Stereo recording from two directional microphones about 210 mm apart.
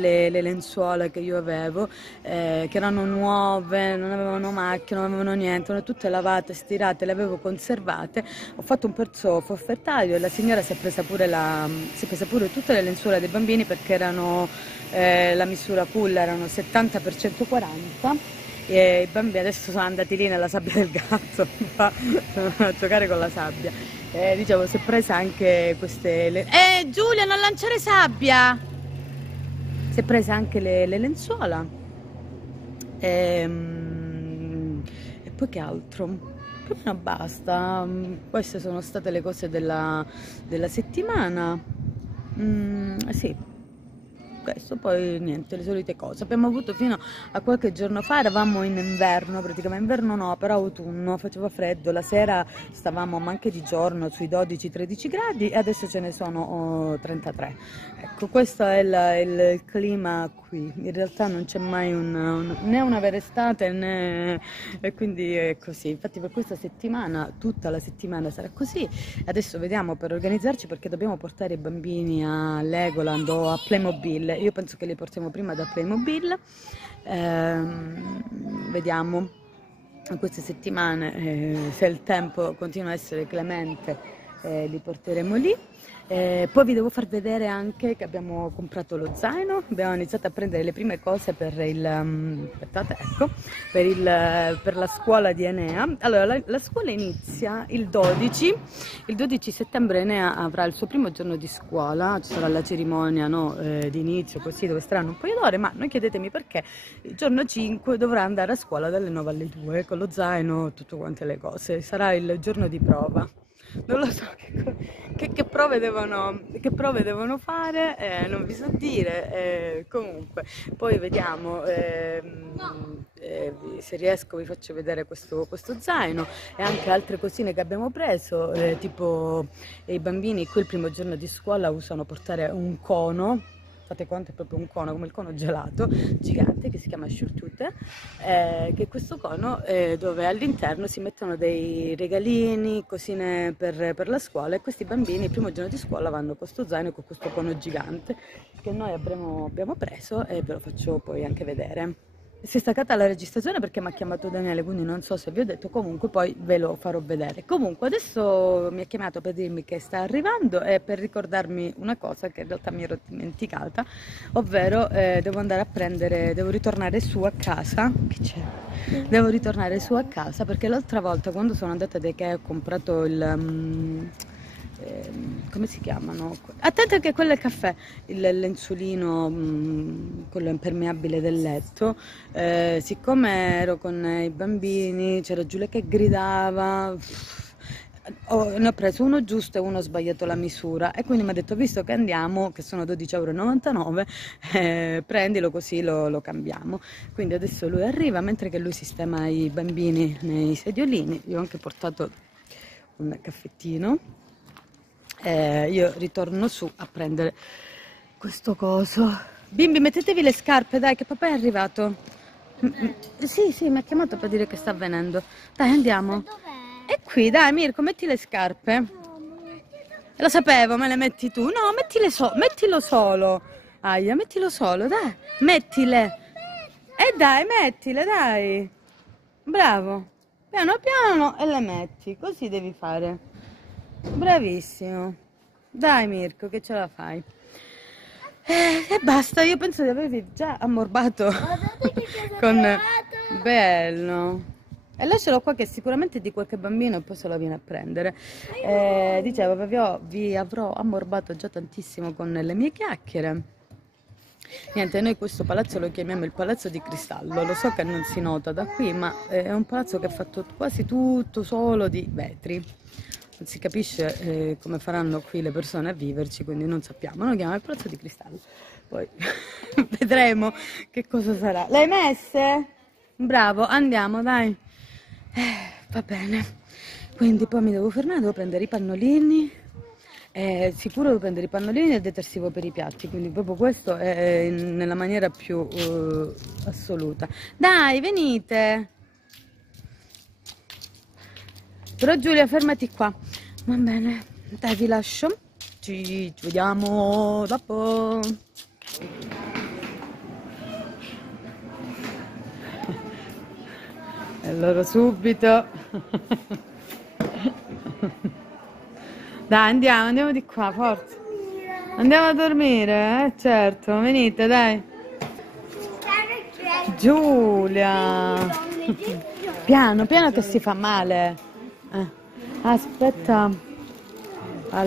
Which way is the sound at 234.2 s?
10° right (ahead or behind).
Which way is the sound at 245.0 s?
15° right (ahead or behind).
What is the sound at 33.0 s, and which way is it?
Speech, 5° left (ahead or behind).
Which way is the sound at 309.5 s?
5° left (ahead or behind).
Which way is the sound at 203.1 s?
10° left (ahead or behind).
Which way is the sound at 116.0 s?
5° left (ahead or behind).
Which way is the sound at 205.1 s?
5° left (ahead or behind).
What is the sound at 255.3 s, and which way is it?
Speech, centre (ahead or behind).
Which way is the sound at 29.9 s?
5° left (ahead or behind).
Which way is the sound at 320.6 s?
10° left (ahead or behind).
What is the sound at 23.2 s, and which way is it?
A woman's voice, 5° left (ahead or behind).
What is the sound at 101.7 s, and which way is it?
Speech, 20° left (ahead or behind).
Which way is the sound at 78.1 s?
40° right (ahead or behind).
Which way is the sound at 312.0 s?
5° right (ahead or behind).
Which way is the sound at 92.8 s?
10° left (ahead or behind).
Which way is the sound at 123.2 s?
5° left (ahead or behind).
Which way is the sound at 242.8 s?
40° left (ahead or behind).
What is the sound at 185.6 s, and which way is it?
Speech, 5° left (ahead or behind).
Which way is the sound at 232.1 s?
5° right (ahead or behind).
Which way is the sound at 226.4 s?
10° left (ahead or behind).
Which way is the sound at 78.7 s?
5° left (ahead or behind).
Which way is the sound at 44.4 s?
5° left (ahead or behind).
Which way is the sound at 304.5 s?
Centre (ahead or behind).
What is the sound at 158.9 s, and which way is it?
Speech, 5° left (ahead or behind).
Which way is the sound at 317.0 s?
5° left (ahead or behind).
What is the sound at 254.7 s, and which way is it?
Speech, centre (ahead or behind).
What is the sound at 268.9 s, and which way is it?
Speech, 5° left (ahead or behind).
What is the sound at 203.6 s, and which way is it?
Speech, centre (ahead or behind).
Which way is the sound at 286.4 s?
10° left (ahead or behind).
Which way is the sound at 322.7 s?
5° right (ahead or behind).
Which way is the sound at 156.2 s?
10° left (ahead or behind).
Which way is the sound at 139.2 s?
Centre (ahead or behind).